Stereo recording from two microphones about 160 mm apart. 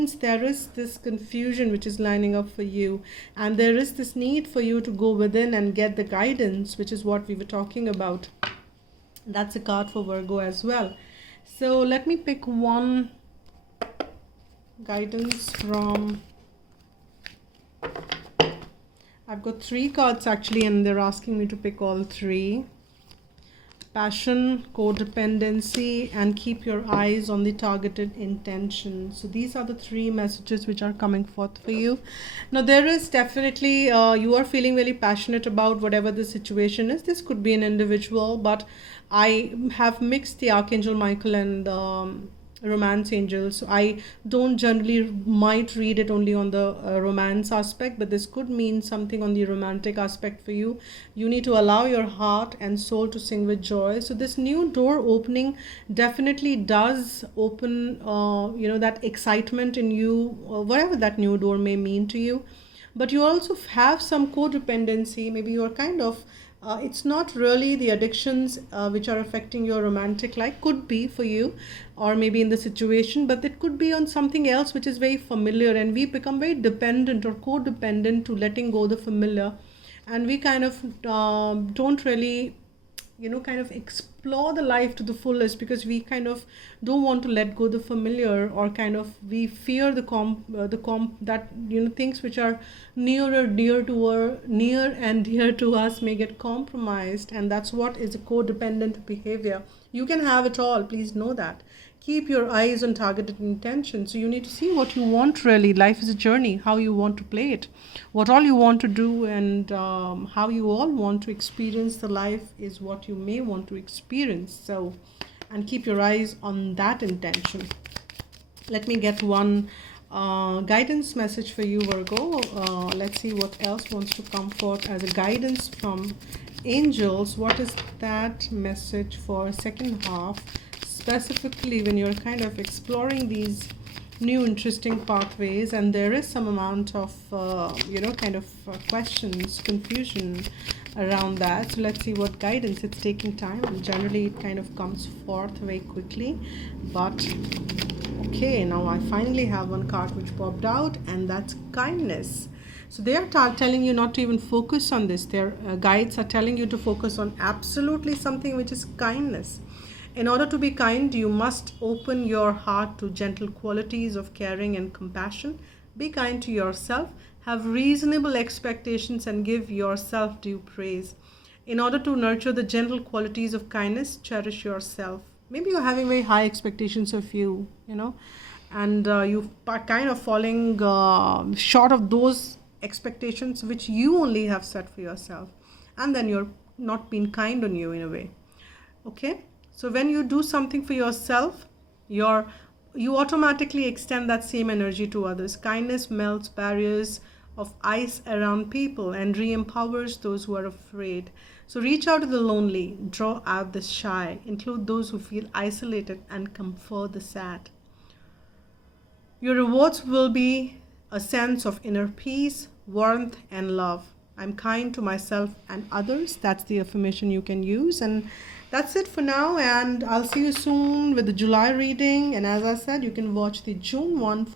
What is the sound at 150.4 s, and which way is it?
A woman's voice, 30° right (ahead or behind).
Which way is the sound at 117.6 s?
60° right (ahead or behind).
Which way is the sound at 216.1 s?
35° right (ahead or behind).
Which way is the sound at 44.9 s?
35° right (ahead or behind).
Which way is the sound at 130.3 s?
55° right (ahead or behind).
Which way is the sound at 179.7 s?
5° right (ahead or behind).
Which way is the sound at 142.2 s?
35° right (ahead or behind).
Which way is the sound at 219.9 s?
20° right (ahead or behind).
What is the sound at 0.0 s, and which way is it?
Speech, 40° right (ahead or behind).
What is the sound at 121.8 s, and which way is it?
Speech, 60° right (ahead or behind).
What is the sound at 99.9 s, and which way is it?
A woman's voice, 30° right (ahead or behind).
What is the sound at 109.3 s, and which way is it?
A woman's voice, 45° right (ahead or behind).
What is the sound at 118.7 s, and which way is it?
Speech, 40° right (ahead or behind).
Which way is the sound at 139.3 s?
70° right (ahead or behind).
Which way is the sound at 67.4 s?
25° right (ahead or behind).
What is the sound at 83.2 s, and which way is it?
Speech, 50° right (ahead or behind).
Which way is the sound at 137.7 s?
60° right (ahead or behind).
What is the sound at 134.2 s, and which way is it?
Speech, 45° right (ahead or behind).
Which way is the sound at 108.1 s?
65° right (ahead or behind).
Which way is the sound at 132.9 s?
65° right (ahead or behind).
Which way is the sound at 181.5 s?
55° right (ahead or behind).